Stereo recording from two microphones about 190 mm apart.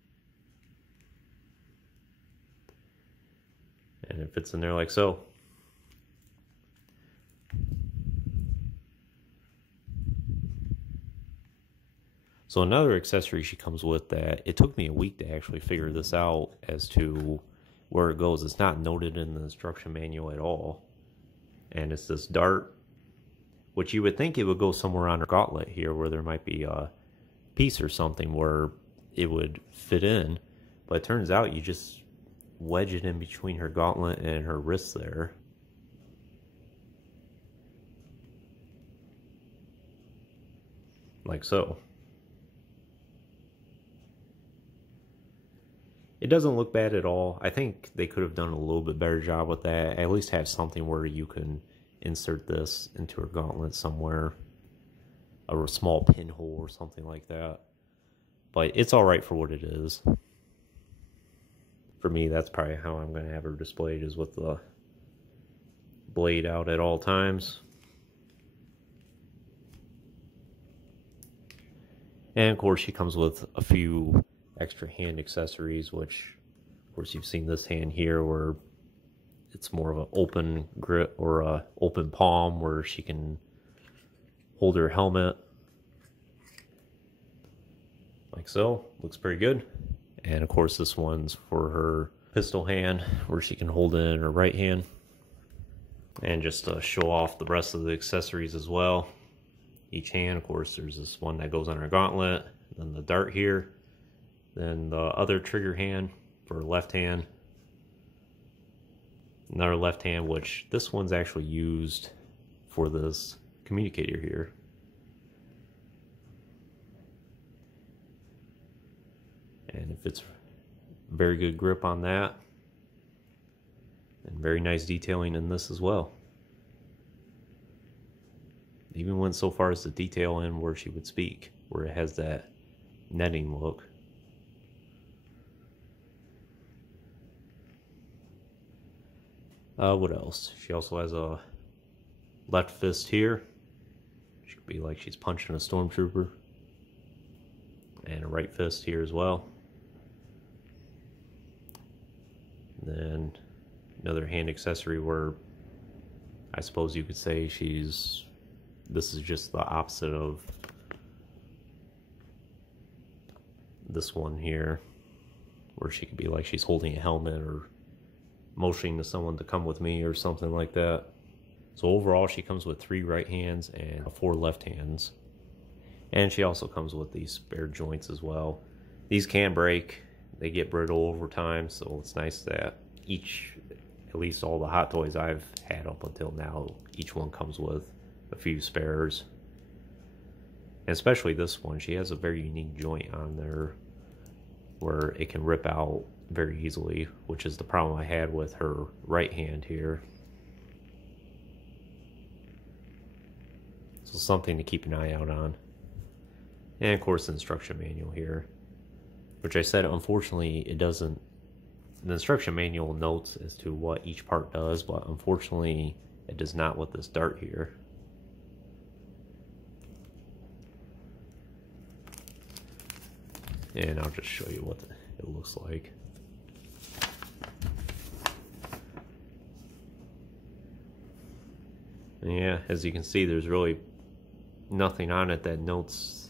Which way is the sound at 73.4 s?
45° right (ahead or behind).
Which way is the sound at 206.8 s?
Centre (ahead or behind).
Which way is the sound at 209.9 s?
30° left (ahead or behind).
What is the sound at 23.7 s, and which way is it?
Speech, 5° left (ahead or behind).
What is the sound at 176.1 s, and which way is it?
Speech, 15° left (ahead or behind).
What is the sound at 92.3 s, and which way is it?
Speech, 5° left (ahead or behind).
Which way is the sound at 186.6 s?
Centre (ahead or behind).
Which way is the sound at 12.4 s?
30° left (ahead or behind).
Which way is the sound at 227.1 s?
20° left (ahead or behind).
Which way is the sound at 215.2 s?
30° left (ahead or behind).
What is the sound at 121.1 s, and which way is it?
Speech, 35° left (ahead or behind).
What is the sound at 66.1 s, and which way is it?
Speech, 5° left (ahead or behind).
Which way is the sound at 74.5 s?
25° right (ahead or behind).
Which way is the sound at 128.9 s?
Centre (ahead or behind).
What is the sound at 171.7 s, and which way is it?
Speech, 45° left (ahead or behind).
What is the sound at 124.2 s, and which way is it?
Speech, centre (ahead or behind).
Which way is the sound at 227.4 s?
Centre (ahead or behind).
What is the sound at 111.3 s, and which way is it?
Speech, 20° left (ahead or behind).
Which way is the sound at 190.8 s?
Centre (ahead or behind).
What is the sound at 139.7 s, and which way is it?
Speech, 35° left (ahead or behind).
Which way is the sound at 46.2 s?
5° left (ahead or behind).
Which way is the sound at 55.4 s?
25° left (ahead or behind).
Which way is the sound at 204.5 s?
40° left (ahead or behind).